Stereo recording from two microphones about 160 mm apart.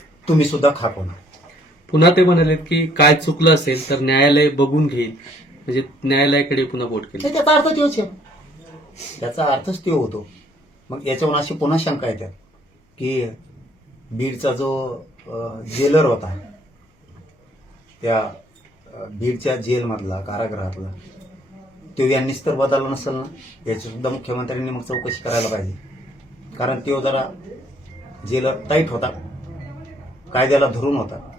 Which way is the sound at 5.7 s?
90° left.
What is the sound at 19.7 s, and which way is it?
Speech, 35° left (ahead or behind).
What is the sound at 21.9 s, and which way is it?
Speech, 35° left (ahead or behind).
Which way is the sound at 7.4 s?
40° left (ahead or behind).